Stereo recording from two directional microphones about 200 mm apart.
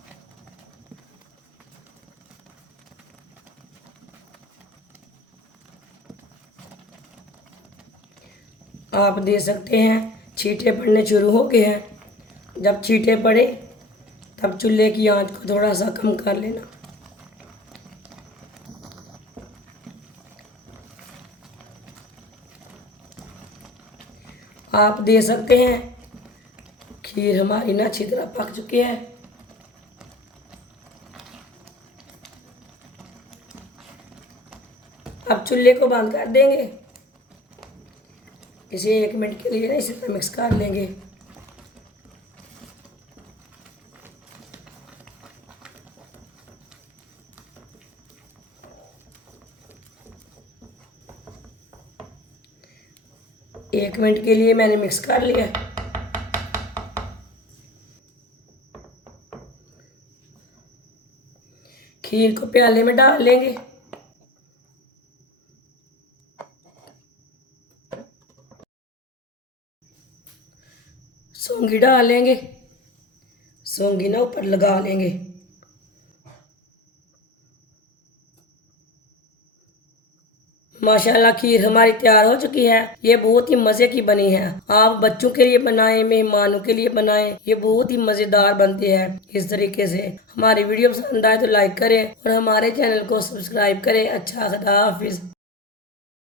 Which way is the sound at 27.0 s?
55° left (ahead or behind).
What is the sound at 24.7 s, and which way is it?
A woman's voice, 50° left (ahead or behind).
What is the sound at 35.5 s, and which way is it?
A woman's voice, 50° left (ahead or behind).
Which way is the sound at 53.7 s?
50° left (ahead or behind).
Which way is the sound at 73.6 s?
50° left (ahead or behind).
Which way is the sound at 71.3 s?
50° left (ahead or behind).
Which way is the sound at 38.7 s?
50° left (ahead or behind).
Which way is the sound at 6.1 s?
Centre (ahead or behind).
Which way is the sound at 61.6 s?
50° left (ahead or behind).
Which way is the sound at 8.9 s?
50° left (ahead or behind).